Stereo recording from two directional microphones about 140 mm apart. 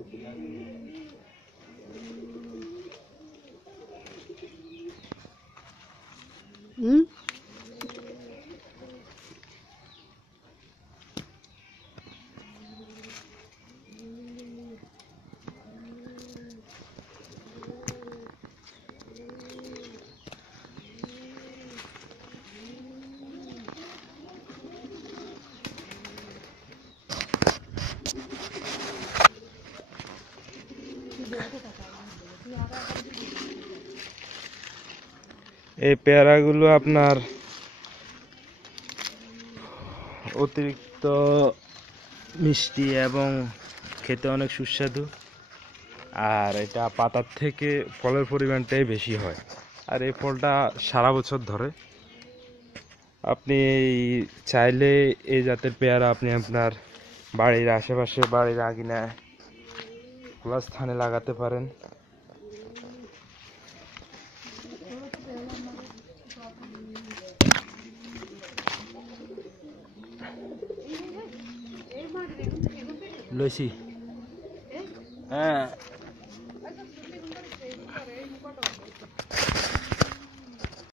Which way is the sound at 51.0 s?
5° right (ahead or behind).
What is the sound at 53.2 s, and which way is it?
Speech, 20° right (ahead or behind).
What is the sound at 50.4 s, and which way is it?
Speech, 25° right (ahead or behind).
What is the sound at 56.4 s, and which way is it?
Speech, 20° right (ahead or behind).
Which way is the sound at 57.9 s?
10° right (ahead or behind).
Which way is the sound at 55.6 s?
45° right (ahead or behind).